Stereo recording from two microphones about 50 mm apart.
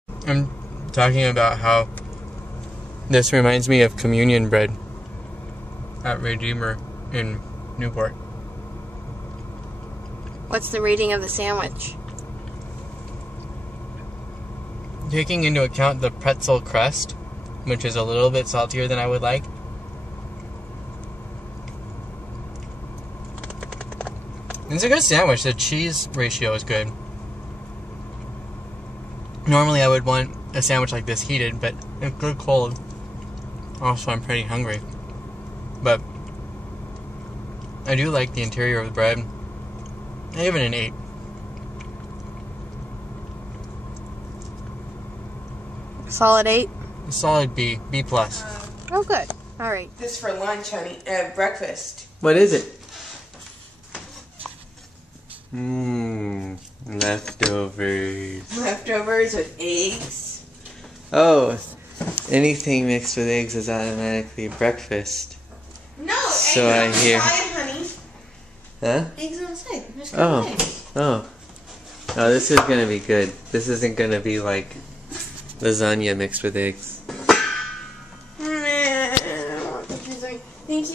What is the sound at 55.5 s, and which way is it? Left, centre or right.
Speech, centre.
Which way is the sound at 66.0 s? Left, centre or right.
Centre.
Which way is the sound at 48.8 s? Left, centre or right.
Right.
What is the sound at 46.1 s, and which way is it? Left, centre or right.
A woman's voice, right.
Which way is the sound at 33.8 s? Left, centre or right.
Centre.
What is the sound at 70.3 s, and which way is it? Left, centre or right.
Speech, centre.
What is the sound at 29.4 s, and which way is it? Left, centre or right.
Speech, centre.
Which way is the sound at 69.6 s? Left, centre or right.
Centre.